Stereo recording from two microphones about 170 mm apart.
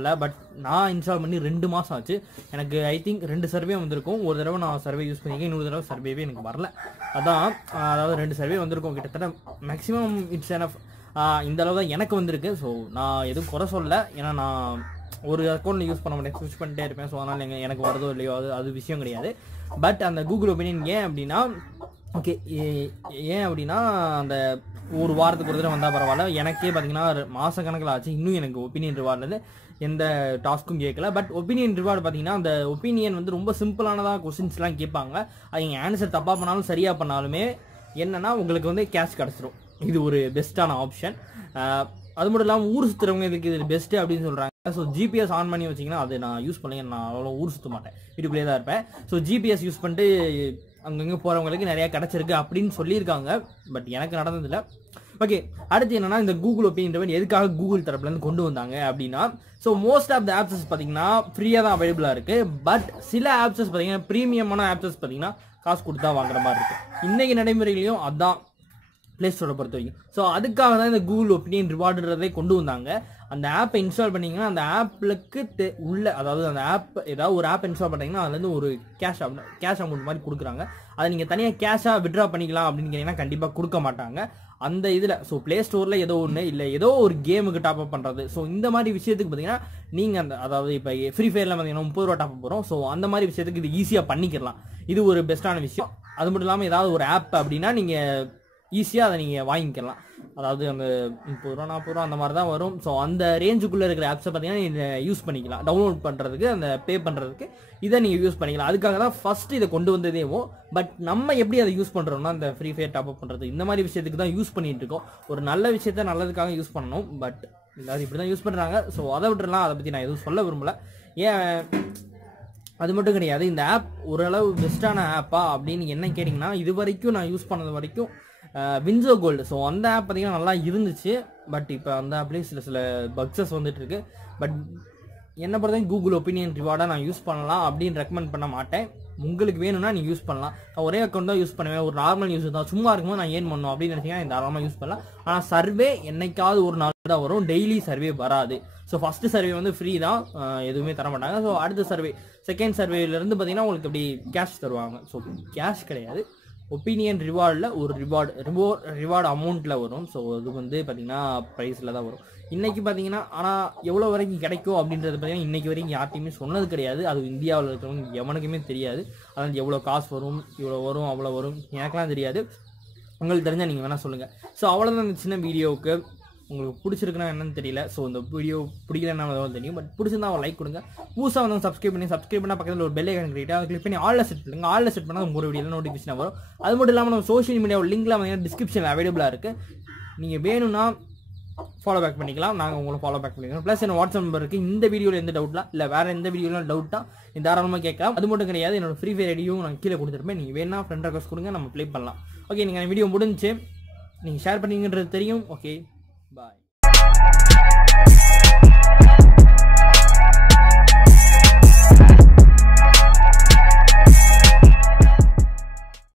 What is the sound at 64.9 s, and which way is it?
Speech, 10° right (ahead or behind).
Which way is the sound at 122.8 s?
5° right (ahead or behind).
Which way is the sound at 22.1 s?
5° right (ahead or behind).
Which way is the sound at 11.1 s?
5° right (ahead or behind).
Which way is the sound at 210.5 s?
Centre (ahead or behind).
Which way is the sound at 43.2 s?
5° right (ahead or behind).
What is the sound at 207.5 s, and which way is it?
Music, centre (ahead or behind).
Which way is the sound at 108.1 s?
5° right (ahead or behind).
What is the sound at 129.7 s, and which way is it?
Speech, 5° right (ahead or behind).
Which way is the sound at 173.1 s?
5° right (ahead or behind).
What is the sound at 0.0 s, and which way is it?
A man's voice, 5° right (ahead or behind).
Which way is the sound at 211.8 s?
Centre (ahead or behind).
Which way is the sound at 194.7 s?
5° right (ahead or behind).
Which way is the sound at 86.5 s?
5° right (ahead or behind).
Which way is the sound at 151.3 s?
5° right (ahead or behind).